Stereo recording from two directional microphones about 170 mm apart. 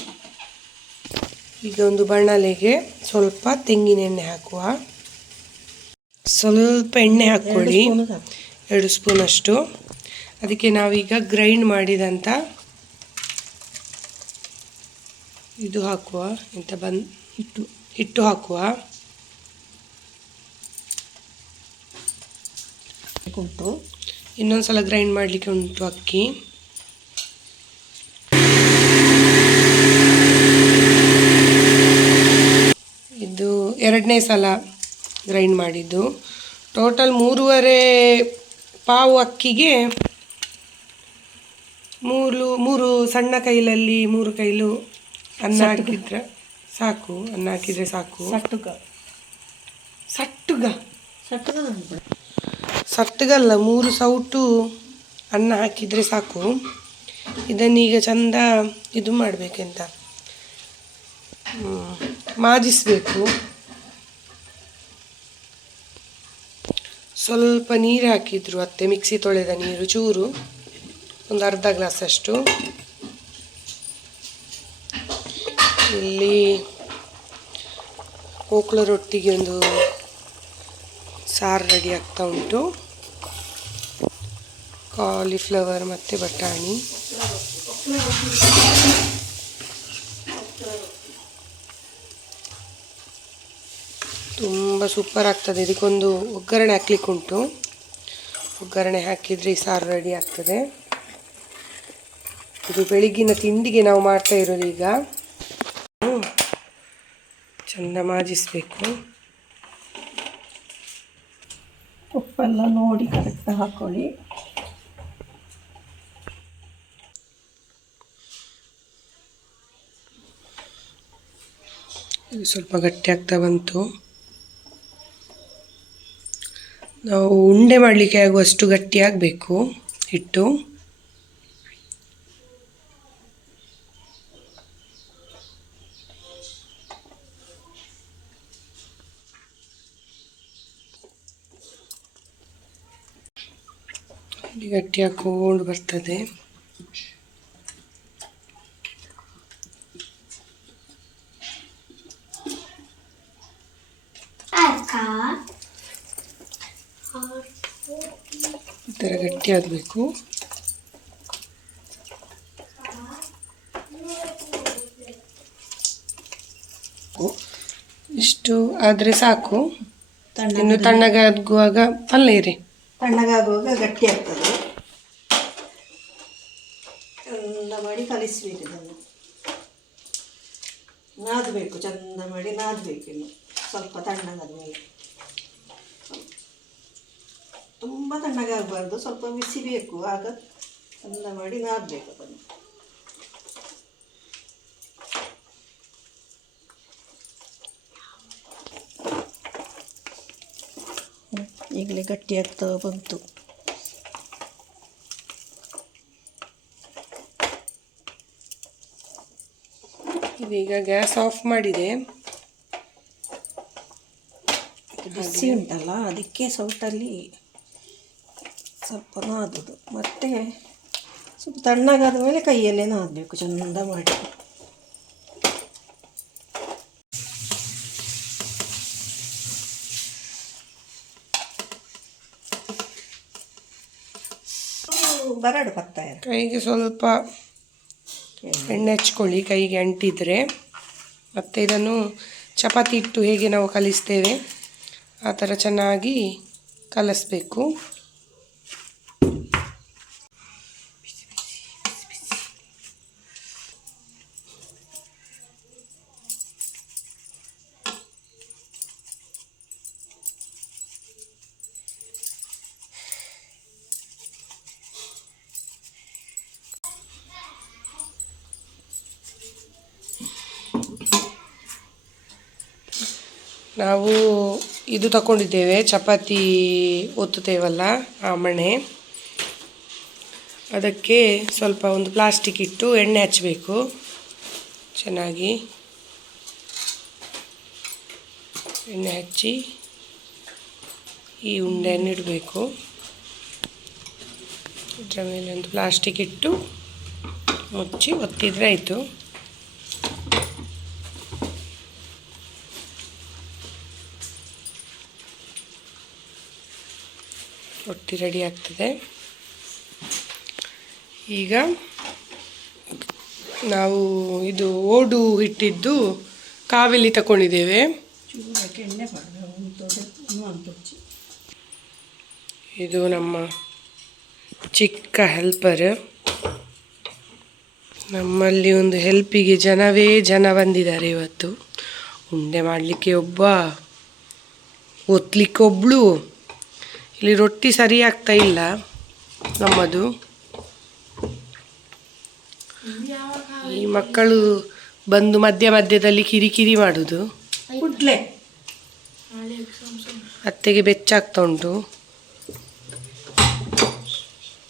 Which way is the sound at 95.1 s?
15° left (ahead or behind).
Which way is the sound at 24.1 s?
10° left (ahead or behind).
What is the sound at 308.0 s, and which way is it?
Speech, 15° left (ahead or behind).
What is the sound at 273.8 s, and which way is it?
Speech, 5° left (ahead or behind).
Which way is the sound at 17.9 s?
5° left (ahead or behind).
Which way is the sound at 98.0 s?
10° left (ahead or behind).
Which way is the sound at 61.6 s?
Centre (ahead or behind).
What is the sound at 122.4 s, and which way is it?
Speech, 5° left (ahead or behind).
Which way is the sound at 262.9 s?
Centre (ahead or behind).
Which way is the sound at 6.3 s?
10° left (ahead or behind).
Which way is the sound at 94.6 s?
10° left (ahead or behind).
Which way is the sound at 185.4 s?
45° left (ahead or behind).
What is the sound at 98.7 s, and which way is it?
Speech, 5° left (ahead or behind).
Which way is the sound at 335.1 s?
5° left (ahead or behind).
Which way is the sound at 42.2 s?
15° left (ahead or behind).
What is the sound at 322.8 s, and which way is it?
Music, 5° left (ahead or behind).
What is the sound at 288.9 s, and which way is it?
Speech, 10° left (ahead or behind).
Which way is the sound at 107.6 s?
10° left (ahead or behind).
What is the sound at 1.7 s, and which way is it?
Speech, 5° left (ahead or behind).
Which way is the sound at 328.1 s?
Centre (ahead or behind).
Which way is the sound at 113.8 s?
5° right (ahead or behind).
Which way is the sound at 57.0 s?
15° left (ahead or behind).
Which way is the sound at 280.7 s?
10° left (ahead or behind).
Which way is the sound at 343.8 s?
Centre (ahead or behind).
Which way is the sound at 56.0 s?
5° right (ahead or behind).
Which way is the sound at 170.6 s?
Centre (ahead or behind).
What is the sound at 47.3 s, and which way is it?
Speech, 10° left (ahead or behind).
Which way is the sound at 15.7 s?
5° left (ahead or behind).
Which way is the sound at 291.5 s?
5° left (ahead or behind).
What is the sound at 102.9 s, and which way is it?
Speech, 5° left (ahead or behind).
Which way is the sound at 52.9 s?
20° left (ahead or behind).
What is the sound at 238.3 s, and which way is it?
Speech, 5° left (ahead or behind).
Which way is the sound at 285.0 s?
10° left (ahead or behind).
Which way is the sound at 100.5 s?
5° left (ahead or behind).